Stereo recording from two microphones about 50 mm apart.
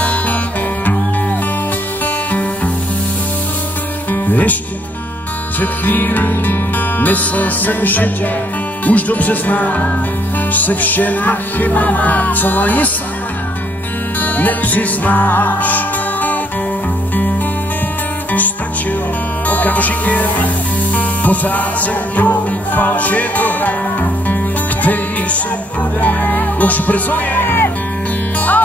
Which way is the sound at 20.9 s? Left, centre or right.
Left.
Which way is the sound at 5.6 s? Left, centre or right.
Left.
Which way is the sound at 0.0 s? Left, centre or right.
Left.